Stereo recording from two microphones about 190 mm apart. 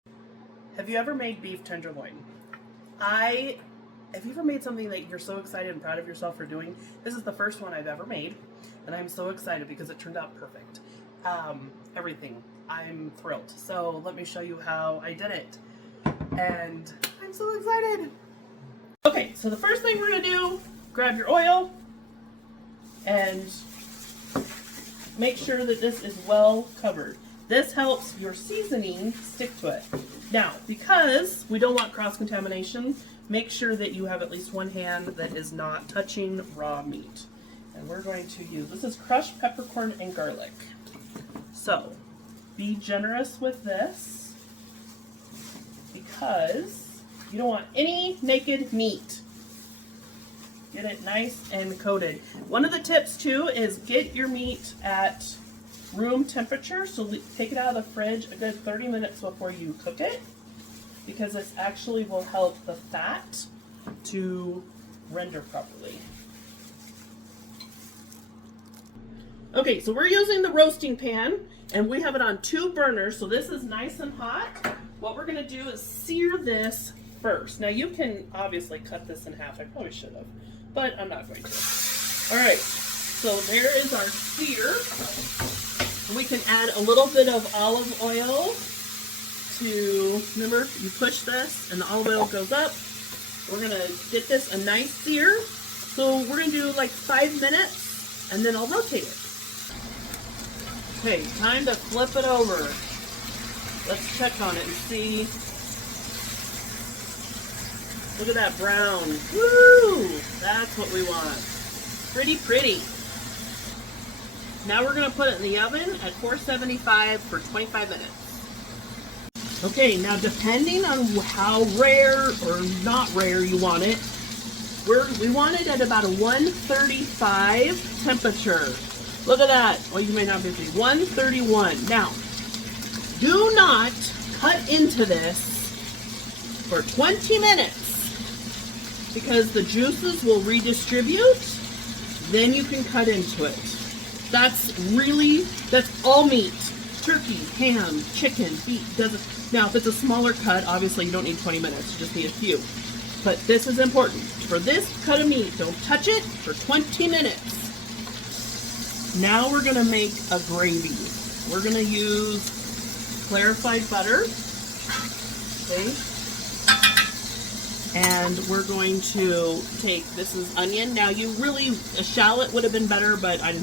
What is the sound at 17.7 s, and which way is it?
Speech, 15° left (ahead or behind).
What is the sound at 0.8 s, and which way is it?
Speech, 15° left (ahead or behind).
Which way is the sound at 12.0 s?
20° left (ahead or behind).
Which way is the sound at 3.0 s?
20° left (ahead or behind).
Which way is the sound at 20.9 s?
20° left (ahead or behind).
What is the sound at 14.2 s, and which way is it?
Speech, 20° left (ahead or behind).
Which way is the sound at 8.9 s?
20° left (ahead or behind).